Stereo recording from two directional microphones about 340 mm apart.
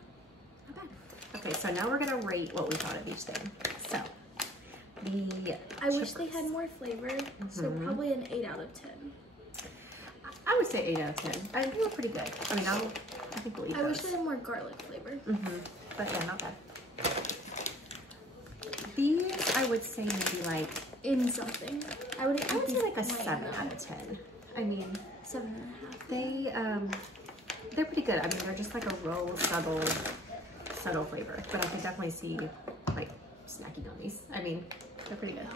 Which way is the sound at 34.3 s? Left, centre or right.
Centre.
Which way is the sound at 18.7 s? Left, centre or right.
Centre.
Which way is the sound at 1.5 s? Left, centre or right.
Centre.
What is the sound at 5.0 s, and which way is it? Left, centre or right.
A woman's voice, centre.